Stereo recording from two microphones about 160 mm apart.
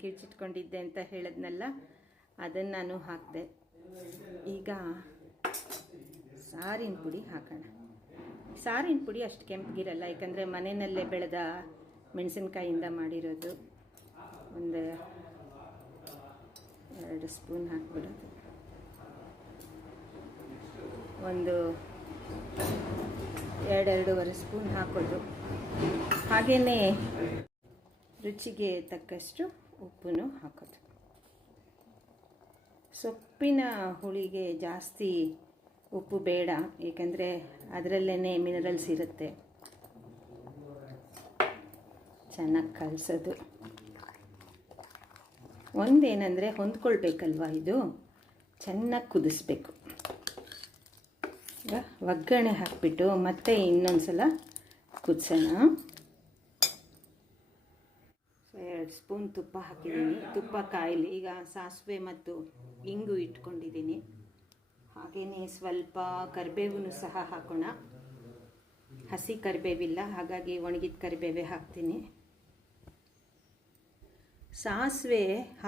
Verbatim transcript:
ಕಿರ್ಚಿಟ್ಕೊಂಡಿದ್ದೆ ಅಂತ ಹೇಳಿದ್ನಲ್ಲ, ಅದನ್ನು ನಾನು ಹಾಕಿದೆ. ಈಗ ಸಾರಿನ ಪುಡಿ ಹಾಕೋಣ. ಸಾರಿನ ಪುಡಿ ಅಷ್ಟು ಕೆಂಪಗಿರಲ್ಲ, ಯಾಕಂದರೆ ಮನೆಯಲ್ಲೇ ಬೆಳೆದ ಮೆಣಸಿನ್ಕಾಯಿಂದ ಮಾಡಿರೋದು. ಒಂದು ಎರಡು ಸ್ಪೂನ್ ಹಾಕ್ಬಿಡೋದು. ಒಂದು ಎರಡೆರಡೂವರೆ ಸ್ಪೂನ್ ಹಾಕೋದು. ಹಾಗೆಯೇ ರುಚಿಗೆ ತಕ್ಕಷ್ಟು ಉಪ್ಪನ್ನು ಹಾಕೋದು. ಸೊಪ್ಪಿನ ಹುಳಿಗೆ ಜಾಸ್ತಿ ಉಪ್ಪು ಬೇಡ, ಏಕೆಂದರೆ ಅದರಲ್ಲೇ ಮಿನರಲ್ಸ್ ಇರುತ್ತೆ. ಚೆನ್ನಾಗಿ ಕಲಸೋದು. ಒಂದೇನೆಂದರೆ ಹೊಂದ್ಕೊಳ್ಬೇಕಲ್ವ, ಇದು ಚೆನ್ನಾಗಿ ಕುದಿಸ್ಬೇಕು. ಒಗ್ಗರಣೆ ಹಾಕಿಬಿಟ್ಟು ಮತ್ತೆ ಇನ್ನೊಂದು ಸಲ ಕುದಿಸೋಣ. ಎರಡು ಸ್ಪೂನ್ ತುಪ್ಪ ಹಾಕಿದ್ದೀನಿ. ತುಪ್ಪ ಕಾಯಿಲಿ. ಈಗ ಸಾಸಿವೆ ಮತ್ತು ಇಂಗು ಇಟ್ಕೊಂಡಿದ್ದೀನಿ. ಹಾಗೆಯೇ ಸ್ವಲ್ಪ ಕರಿಬೇವನ್ನು ಸಹ ಹಾಕೋಣ. ಹಸಿ ಕರಿಬೇವಿಲ್ಲ, ಹಾಗಾಗಿ ಒಣಗಿದ ಕರಿಬೇವೇ ಹಾಕ್ತೀನಿ. ಸಾಸಿವೆ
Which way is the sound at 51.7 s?
10° right (ahead or behind).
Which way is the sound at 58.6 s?
10° right (ahead or behind).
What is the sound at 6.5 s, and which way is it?
A woman's voice, 20° right (ahead or behind).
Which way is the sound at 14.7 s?
10° right (ahead or behind).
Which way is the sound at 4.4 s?
10° right (ahead or behind).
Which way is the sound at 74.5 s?
5° right (ahead or behind).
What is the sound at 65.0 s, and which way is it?
Speech, 15° right (ahead or behind).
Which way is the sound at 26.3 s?
10° right (ahead or behind).